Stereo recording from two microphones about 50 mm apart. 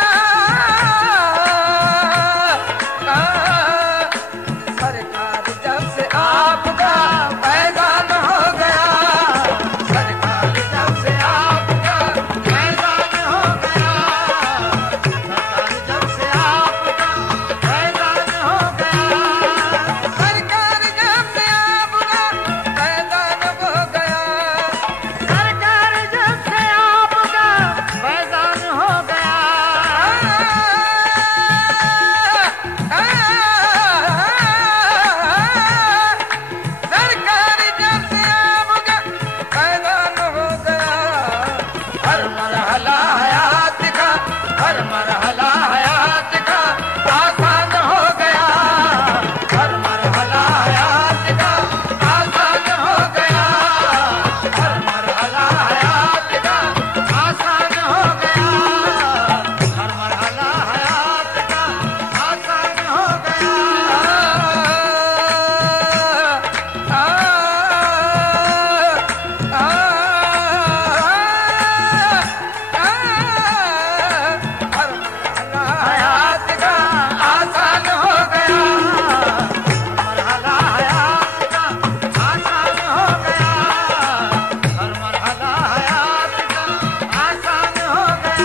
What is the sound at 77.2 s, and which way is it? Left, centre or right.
Music, right.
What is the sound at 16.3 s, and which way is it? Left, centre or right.
Music, right.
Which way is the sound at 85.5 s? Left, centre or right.
Right.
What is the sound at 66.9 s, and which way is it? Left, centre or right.
Music, right.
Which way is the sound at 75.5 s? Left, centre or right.
Right.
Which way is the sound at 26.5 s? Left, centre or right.
Right.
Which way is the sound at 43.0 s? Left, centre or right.
Right.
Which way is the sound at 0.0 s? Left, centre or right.
Right.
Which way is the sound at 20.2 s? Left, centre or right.
Right.